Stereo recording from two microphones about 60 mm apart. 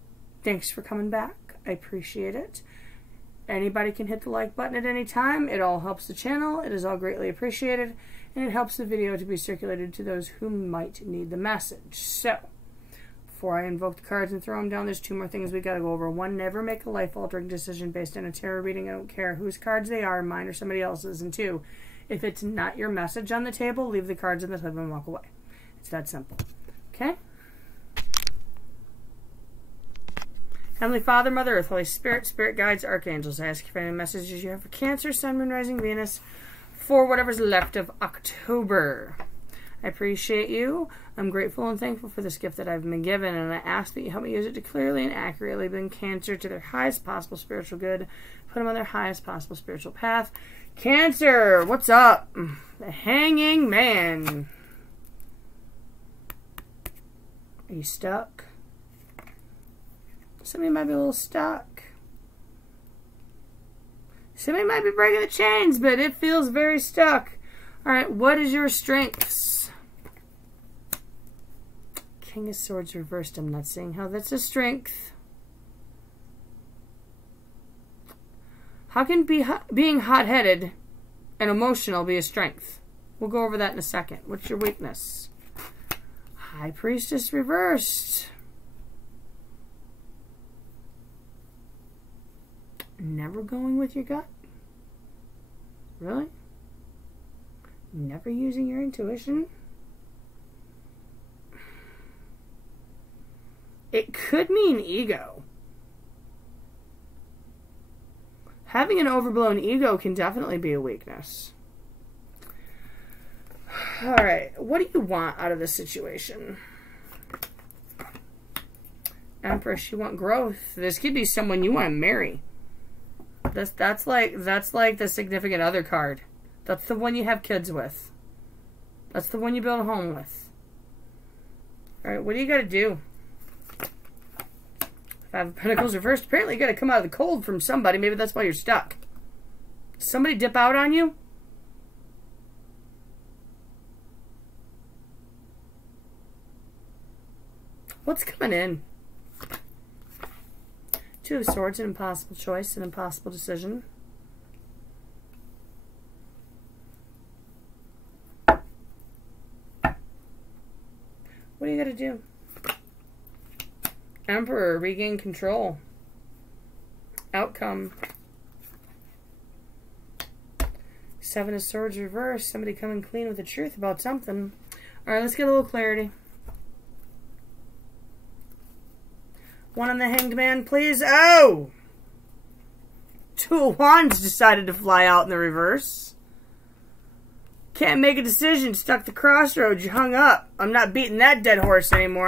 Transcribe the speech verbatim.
Thanks for coming back. I appreciate it. Anybody can hit the like button at any time. It all helps the channel. It is all greatly appreciated. And it helps the video to be circulated to those who might need the message. So, before I invoke the cards and throw them down, there's two more things we gotta go over. One, never make a life-altering decision based on a tarot reading. I don't care whose cards they are, mine or somebody else's. And two, if it's not your message on the table, leave the cards on the table and walk away. It's that simple. Okay? Heavenly Father, Mother Earth, Holy Spirit, Spirit Guides, Archangels, I ask you for any messages you have for Cancer, Sun, Moon, Rising, Venus, for whatever's left of October. I appreciate you. I'm grateful and thankful for this gift that I've been given, and I ask that you help me use it to clearly and accurately bring Cancer to their highest possible spiritual good, put them on their highest possible spiritual path. Cancer, what's up? The Hanging Man. Are you stuck? Somebody might be a little stuck. Somebody might be breaking the chains, but it feels very stuck. Alright, what is your strengths? King of Swords reversed. I'm not seeing how that's a strength. How can be, being hot-headed and emotional be a strength? We'll go over that in a second. What's your weakness? High Priestess reversed. Never going with your gut? Really? Never using your intuition? It could mean ego. Having an overblown ego can definitely be a weakness. Alright, what do you want out of this situation? Empress, you want growth. This could be someone you want to marry. That's, that's like that's like the significant other card. That's the one you have kids with. That's the one you build a home with. Alright, what do you got to do? Five of Pentacles reversed. Apparently you got to come out of the cold from somebody. Maybe that's why you're stuck. Somebody dip out on you? What's coming in? Two of Swords, an impossible choice, an impossible decision. What do you got to do? Emperor, regain control. Outcome. Seven of Swords reversed. Somebody coming clean with the truth about something. Alright, let's get a little clarity. One on the Hanged Man, please. Oh! Two of Wands decided to fly out in the reverse. Can't make a decision. Stuck the crossroads. You hung up. I'm not beating that dead horse anymore.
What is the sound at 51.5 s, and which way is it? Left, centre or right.
Speech, centre.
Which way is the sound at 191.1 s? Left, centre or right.
Centre.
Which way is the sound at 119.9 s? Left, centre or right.
Centre.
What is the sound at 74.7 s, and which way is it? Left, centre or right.
Speech, centre.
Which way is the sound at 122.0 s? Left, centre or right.
Left.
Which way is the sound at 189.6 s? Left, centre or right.
Left.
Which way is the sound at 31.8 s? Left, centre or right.
Centre.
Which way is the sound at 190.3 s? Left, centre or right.
Centre.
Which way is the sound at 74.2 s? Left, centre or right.
Centre.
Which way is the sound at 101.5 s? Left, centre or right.
Centre.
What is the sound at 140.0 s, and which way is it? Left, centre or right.
Speech, centre.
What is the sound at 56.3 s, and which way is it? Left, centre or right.
Finger snapping, centre.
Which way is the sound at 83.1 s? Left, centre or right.
Centre.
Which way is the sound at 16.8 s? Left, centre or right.
Centre.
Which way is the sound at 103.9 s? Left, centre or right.
Centre.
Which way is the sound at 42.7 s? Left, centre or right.
Centre.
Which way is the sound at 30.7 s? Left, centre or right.
Centre.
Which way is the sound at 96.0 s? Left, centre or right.
Centre.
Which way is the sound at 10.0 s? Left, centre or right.
Centre.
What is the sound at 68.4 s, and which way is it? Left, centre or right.
Speech, left.